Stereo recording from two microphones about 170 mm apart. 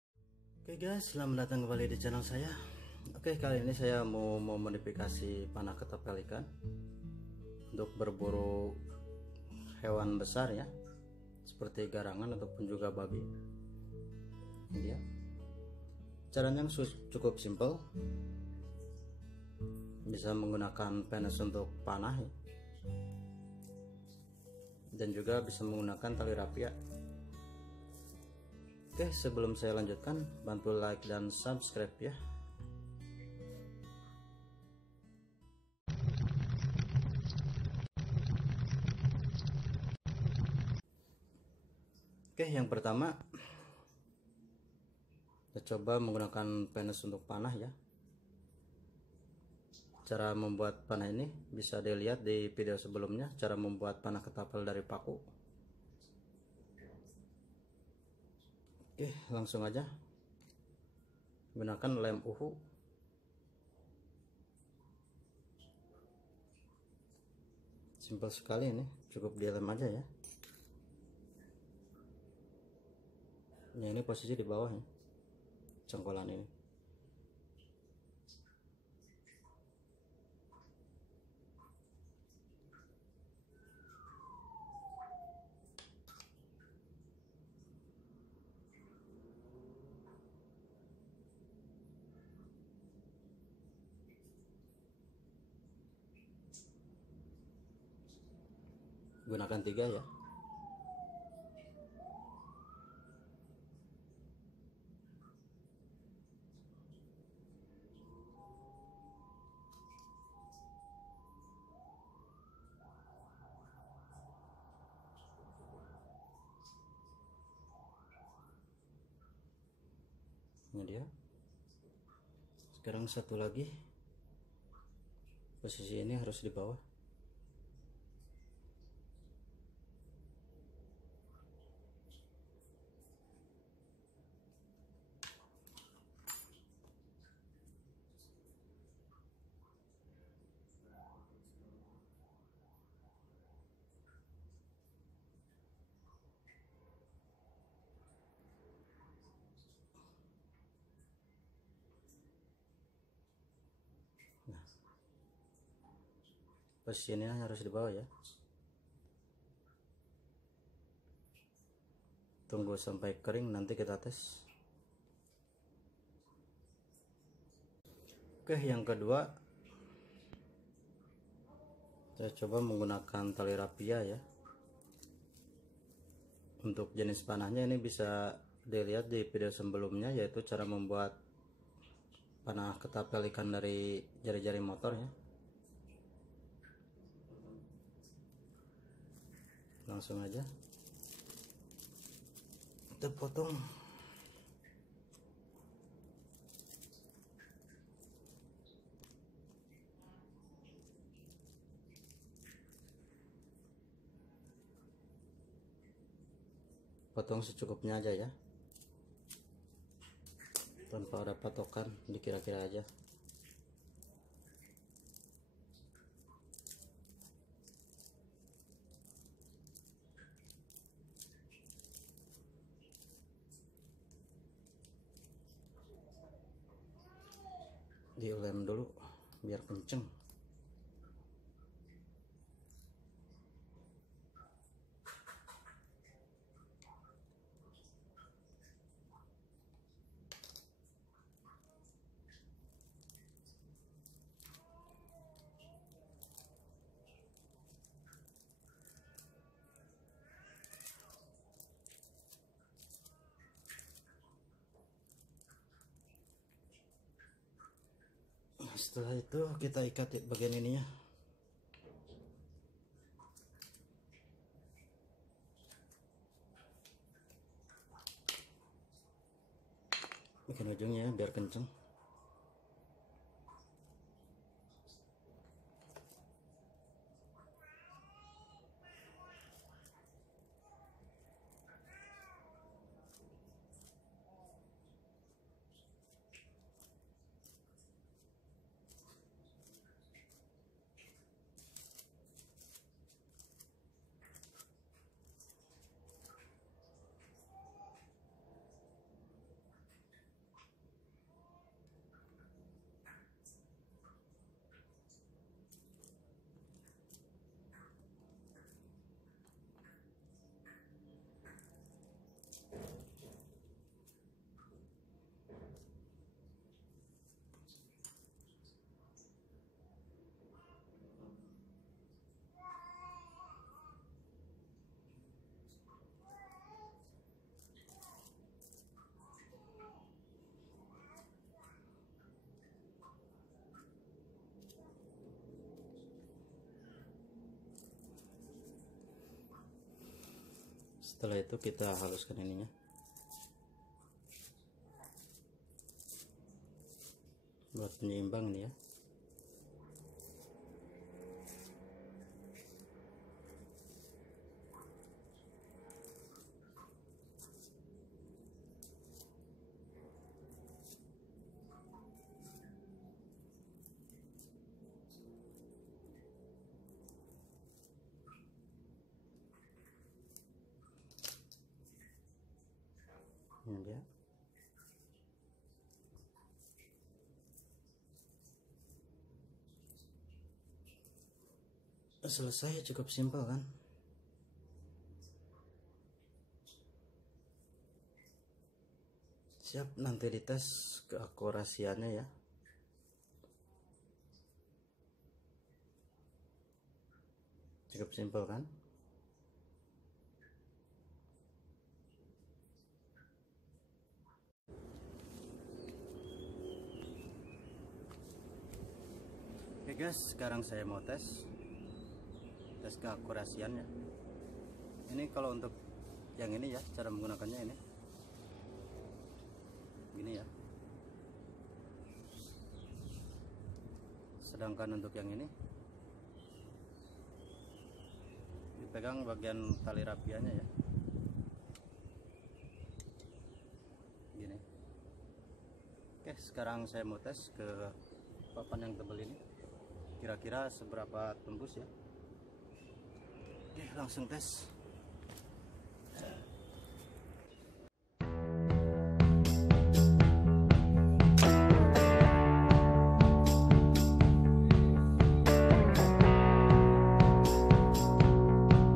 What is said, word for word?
Oke guys, selamat datang kembali di channel saya. Oke, kali ini saya mau memodifikasi panah ketapel ikan untuk berburu hewan besar ya, seperti garangan ataupun juga babi. Ini dia. Caranya cukup simpel. Bisa menggunakan penis untuk panah ya, dan juga bisa menggunakan tali rapia. Oke, sebelum saya lanjutkan, bantu like dan subscribe ya. Oke, yang pertama kita coba menggunakan penis untuk panah ya. Cara membuat panah ini bisa dilihat di video sebelumnya, cara membuat panah ketapel dari paku. Oke, langsung aja gunakan lem uhu. Simpel sekali ini, cukup dilem aja ya. Nah, ini posisi di bawah ya, cengkolan ini. Gunakan tiga ya. Ini dia. Sekarang satu lagi, posisi ini harus di bawah. Nah, posisinya harus di bawah ya. Tunggu sampai kering, nanti kita tes. Oke, yang kedua saya coba menggunakan tali rapia ya. Untuk jenis panahnya ini bisa dilihat di video sebelumnya, yaitu cara membuat panah ketapel ikan dari jari-jari motor ya. Langsung aja kita potong. Potong secukupnya aja ya, tanpa ada patokan, dikira-kira aja. Dilem dulu biar kenceng. Setelah itu kita ikat bagian ininya. Bikin ujungnya biar kenceng. Setelah itu kita haluskan ininya. Buat penyeimbang nih ya. Ini dia. Selesai, cukup simpel kan? Siap, nanti dites keakurasiannya ya. Cukup simpel kan? Oke guys, sekarang saya mau tes tes keakurasiannya. Ini kalau untuk yang ini ya, cara menggunakannya ini gini ya. Sedangkan untuk yang ini dipegang bagian tali rapiannya ya, gini. Oke, sekarang saya mau tes ke papan yang tebal ini, kira-kira seberapa tembus ya. Oke, langsung tes.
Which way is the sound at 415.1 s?
15° right (ahead or behind).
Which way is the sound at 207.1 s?
25° left (ahead or behind).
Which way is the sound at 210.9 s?
30° left (ahead or behind).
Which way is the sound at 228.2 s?
25° left (ahead or behind).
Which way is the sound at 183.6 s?
20° left (ahead or behind).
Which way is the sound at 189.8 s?
25° left (ahead or behind).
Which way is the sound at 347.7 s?
35° left (ahead or behind).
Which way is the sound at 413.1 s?
10° right (ahead or behind).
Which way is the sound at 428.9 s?
5° right (ahead or behind).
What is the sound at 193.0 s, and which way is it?
A man's voice, 20° left (ahead or behind).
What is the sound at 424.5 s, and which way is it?
Speech, 15° right (ahead or behind).